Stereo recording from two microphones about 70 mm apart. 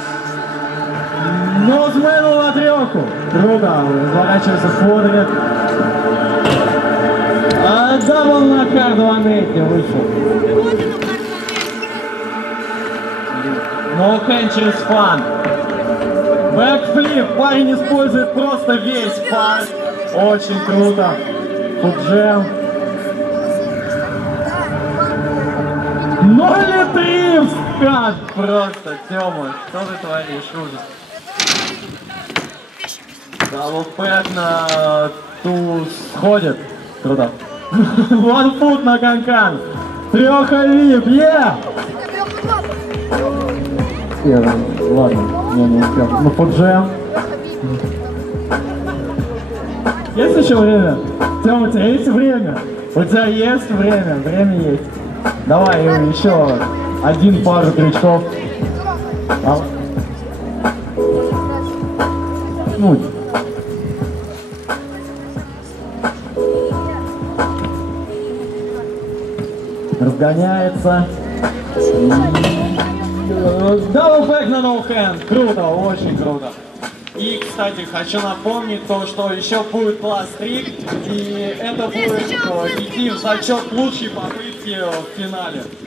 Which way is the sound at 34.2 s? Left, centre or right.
Centre.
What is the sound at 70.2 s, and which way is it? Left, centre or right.
A man's voice, left.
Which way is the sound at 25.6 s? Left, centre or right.
Left.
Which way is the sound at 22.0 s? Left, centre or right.
Left.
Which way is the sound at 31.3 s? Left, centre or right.
Centre.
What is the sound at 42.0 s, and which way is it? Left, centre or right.
Music, right.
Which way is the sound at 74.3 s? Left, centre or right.
Left.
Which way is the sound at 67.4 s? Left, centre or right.
Left.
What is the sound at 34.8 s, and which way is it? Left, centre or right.
A man's voice, left.